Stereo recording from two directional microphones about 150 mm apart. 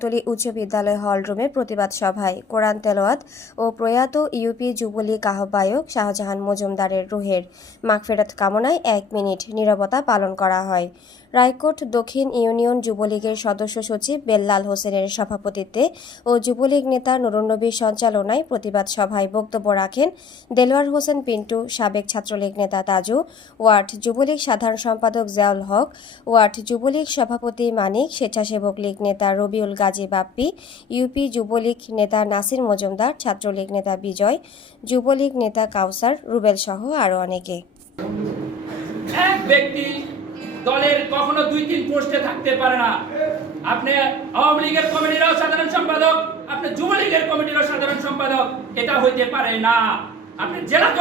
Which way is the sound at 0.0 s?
20° left (ahead or behind).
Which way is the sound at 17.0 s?
30° left (ahead or behind).